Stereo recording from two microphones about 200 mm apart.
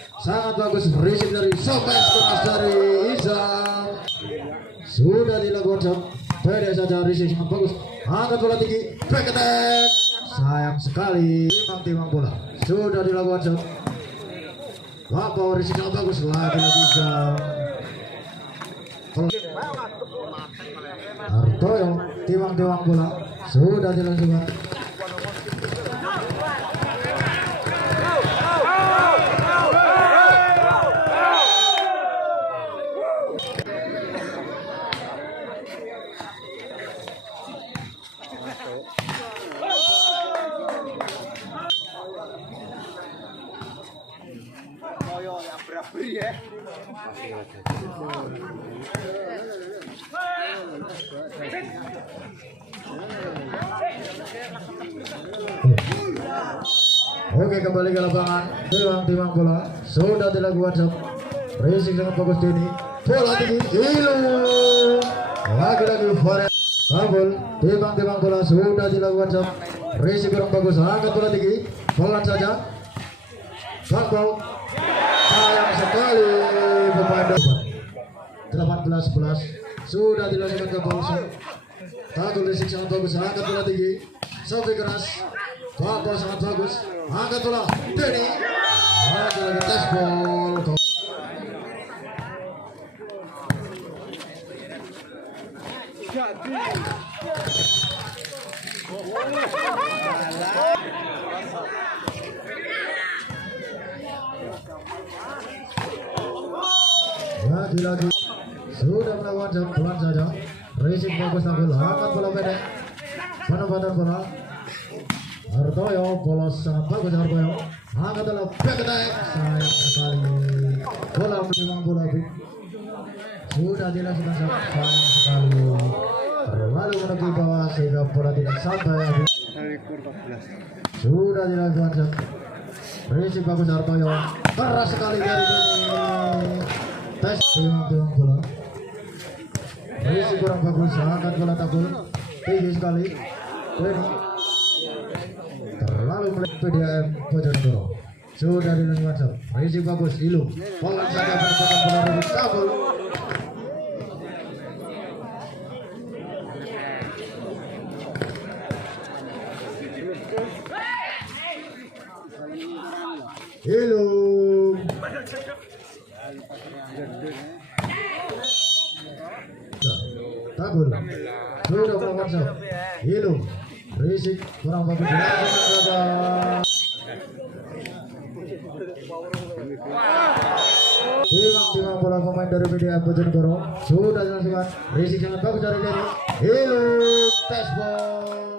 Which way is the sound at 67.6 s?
20° left (ahead or behind).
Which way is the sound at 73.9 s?
20° left (ahead or behind).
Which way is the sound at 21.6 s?
20° left (ahead or behind).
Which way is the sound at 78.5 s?
20° left (ahead or behind).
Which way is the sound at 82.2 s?
20° left (ahead or behind).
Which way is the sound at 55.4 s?
5° right (ahead or behind).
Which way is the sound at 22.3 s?
20° left (ahead or behind).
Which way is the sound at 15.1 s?
20° left (ahead or behind).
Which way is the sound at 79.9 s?
20° left (ahead or behind).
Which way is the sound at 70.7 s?
20° left (ahead or behind).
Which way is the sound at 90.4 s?
20° left (ahead or behind).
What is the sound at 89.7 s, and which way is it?
A man's voice, 20° left (ahead or behind).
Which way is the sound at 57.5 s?
20° left (ahead or behind).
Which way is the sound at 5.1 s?
20° left (ahead or behind).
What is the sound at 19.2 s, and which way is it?
Speech, 20° left (ahead or behind).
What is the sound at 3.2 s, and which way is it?
Mantra, 20° left (ahead or behind).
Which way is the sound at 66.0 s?
15° left (ahead or behind).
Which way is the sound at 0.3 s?
20° left (ahead or behind).